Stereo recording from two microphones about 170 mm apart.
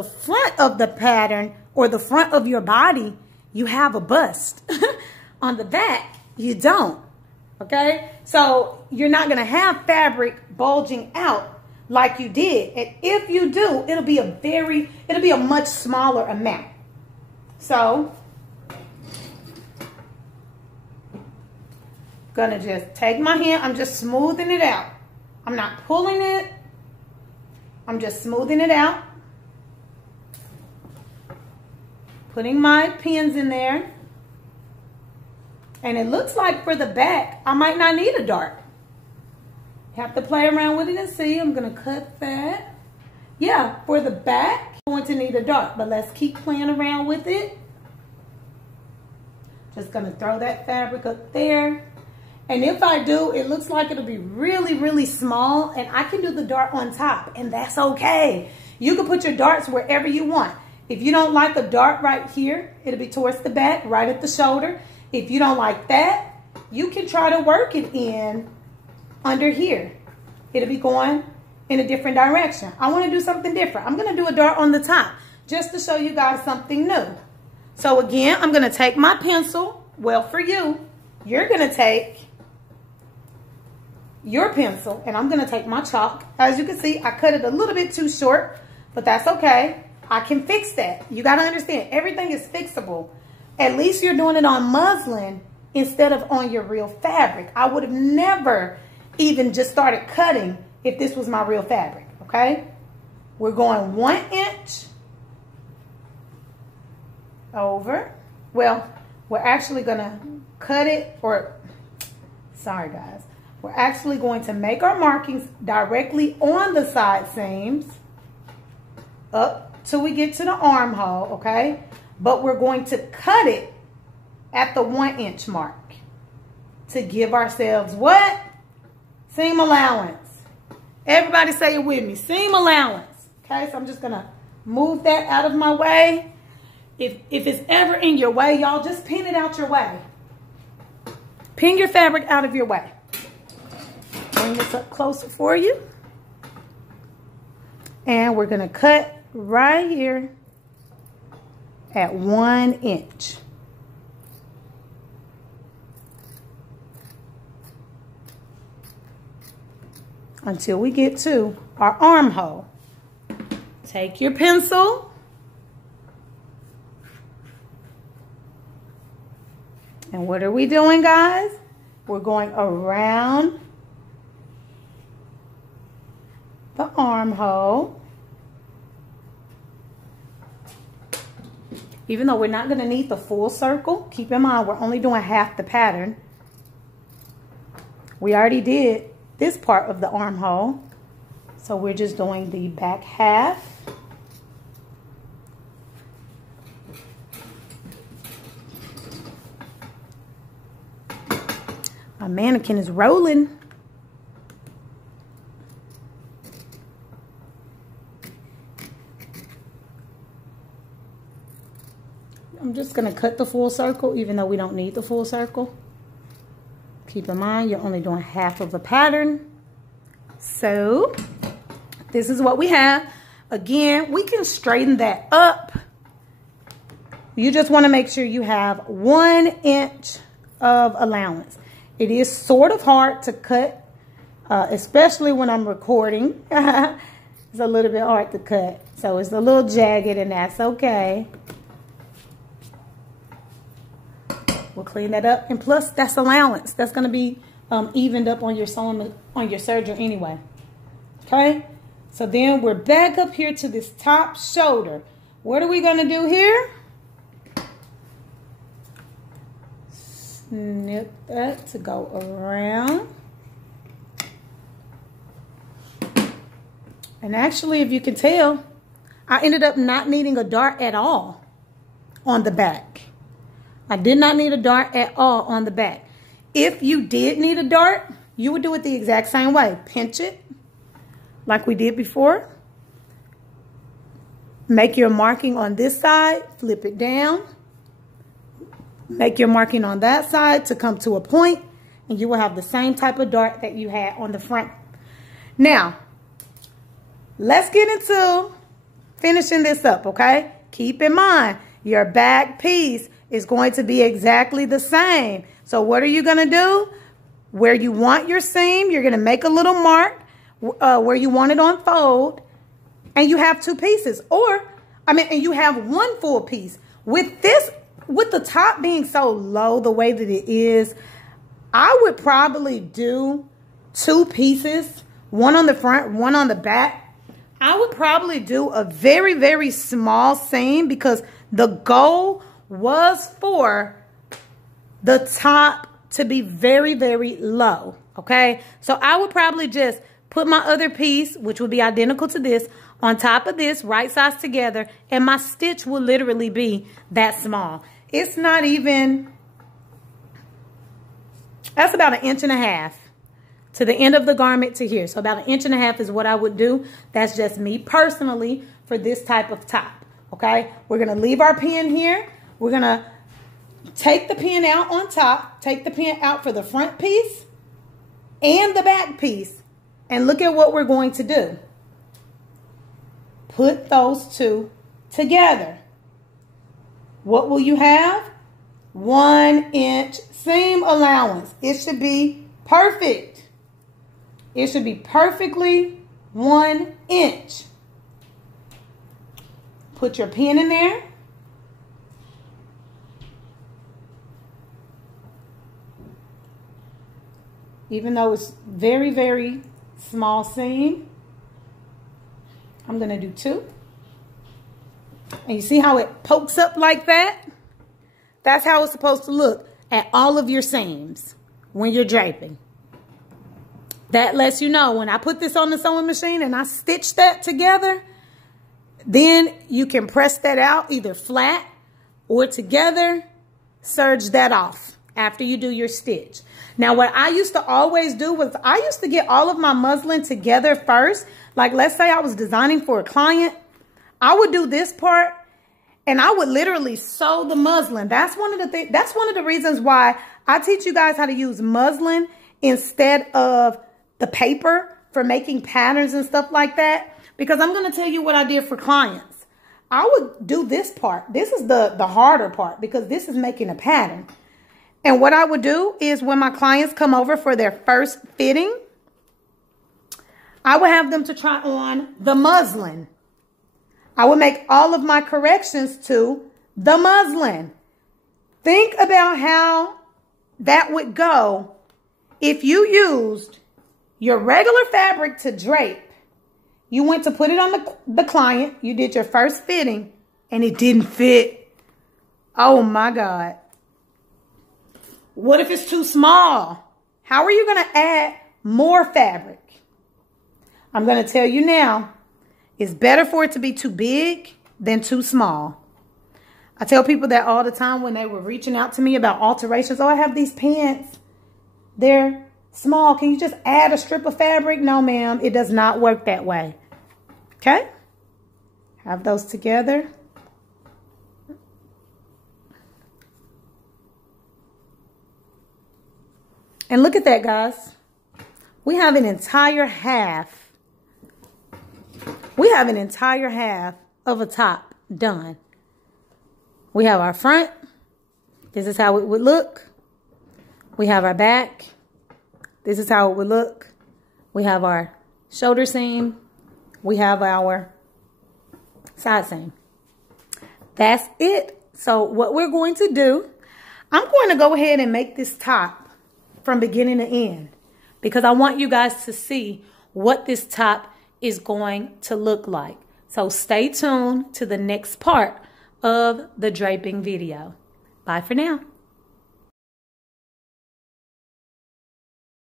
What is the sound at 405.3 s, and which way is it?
Speech, 25° left (ahead or behind).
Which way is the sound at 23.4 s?
10° left (ahead or behind).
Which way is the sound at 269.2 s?
15° left (ahead or behind).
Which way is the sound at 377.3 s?
30° left (ahead or behind).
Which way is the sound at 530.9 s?
20° left (ahead or behind).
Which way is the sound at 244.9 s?
15° left (ahead or behind).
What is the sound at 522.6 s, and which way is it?
A woman's voice, 15° left (ahead or behind).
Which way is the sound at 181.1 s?
60° right (ahead or behind).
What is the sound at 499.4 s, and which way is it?
Speech, 15° left (ahead or behind).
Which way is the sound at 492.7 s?
Centre (ahead or behind).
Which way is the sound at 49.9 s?
15° left (ahead or behind).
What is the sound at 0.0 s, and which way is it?
A woman's voice, 25° left (ahead or behind).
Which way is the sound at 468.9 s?
15° left (ahead or behind).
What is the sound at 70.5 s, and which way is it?
A woman's voice, 15° left (ahead or behind).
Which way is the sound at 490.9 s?
15° left (ahead or behind).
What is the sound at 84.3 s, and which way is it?
A woman's voice, 10° left (ahead or behind).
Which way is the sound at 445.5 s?
15° left (ahead or behind).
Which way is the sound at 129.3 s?
10° left (ahead or behind).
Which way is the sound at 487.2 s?
10° left (ahead or behind).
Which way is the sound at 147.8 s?
10° left (ahead or behind).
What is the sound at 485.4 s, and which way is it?
Speech, 45° right (ahead or behind).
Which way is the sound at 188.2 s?
10° left (ahead or behind).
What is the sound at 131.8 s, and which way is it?
A woman's voice, 40° right (ahead or behind).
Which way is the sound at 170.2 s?
10° left (ahead or behind).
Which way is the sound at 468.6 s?
15° left (ahead or behind).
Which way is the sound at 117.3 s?
10° left (ahead or behind).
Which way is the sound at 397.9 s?
30° left (ahead or behind).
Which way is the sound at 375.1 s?
30° left (ahead or behind).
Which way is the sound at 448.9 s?
10° left (ahead or behind).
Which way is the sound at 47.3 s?
10° left (ahead or behind).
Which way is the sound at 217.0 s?
20° left (ahead or behind).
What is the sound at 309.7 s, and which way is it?
A woman's voice, 15° left (ahead or behind).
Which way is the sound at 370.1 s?
15° left (ahead or behind).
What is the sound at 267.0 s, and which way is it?
Speech, 20° left (ahead or behind).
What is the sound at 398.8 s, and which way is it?
Speech, 30° left (ahead or behind).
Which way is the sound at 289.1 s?
15° left (ahead or behind).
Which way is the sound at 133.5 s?
15° left (ahead or behind).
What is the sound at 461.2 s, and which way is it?
A woman's voice, 30° right (ahead or behind).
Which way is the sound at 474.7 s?
10° left (ahead or behind).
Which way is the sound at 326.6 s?
20° right (ahead or behind).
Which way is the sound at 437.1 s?
30° right (ahead or behind).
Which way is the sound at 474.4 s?
15° right (ahead or behind).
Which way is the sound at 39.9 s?
15° left (ahead or behind).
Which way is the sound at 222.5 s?
5° left (ahead or behind).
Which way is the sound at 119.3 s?
10° left (ahead or behind).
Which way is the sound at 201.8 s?
15° left (ahead or behind).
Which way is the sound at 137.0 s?
40° right (ahead or behind).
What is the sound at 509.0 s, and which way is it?
Speech, 15° left (ahead or behind).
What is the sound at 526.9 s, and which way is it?
A woman's voice, 20° left (ahead or behind).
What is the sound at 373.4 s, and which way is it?
Speech, 30° left (ahead or behind).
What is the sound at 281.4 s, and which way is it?
A woman's voice, 10° left (ahead or behind).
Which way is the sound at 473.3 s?
35° right (ahead or behind).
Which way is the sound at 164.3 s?
5° right (ahead or behind).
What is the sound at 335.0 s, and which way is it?
A woman's voice, 10° left (ahead or behind).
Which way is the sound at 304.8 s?
10° left (ahead or behind).